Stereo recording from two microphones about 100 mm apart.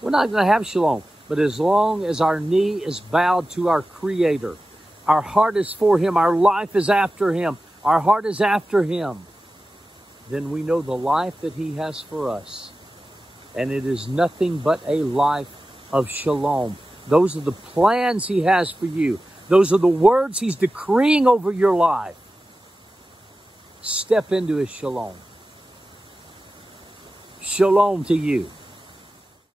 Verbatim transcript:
we're not going to have shalom. But as long as our knee is bowed to our Creator, our heart is for Him, our life is after Him, our heart is after Him, then we know the life that He has for us. And it is nothing but a life of shalom. Those are the plans He has for you. Those are the words He's decreeing over your life. Step into His shalom. Shalom to you.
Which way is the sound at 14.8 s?
5° right (ahead or behind).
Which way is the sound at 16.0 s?
15° right (ahead or behind).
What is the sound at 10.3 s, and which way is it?
Speech, 5° right (ahead or behind).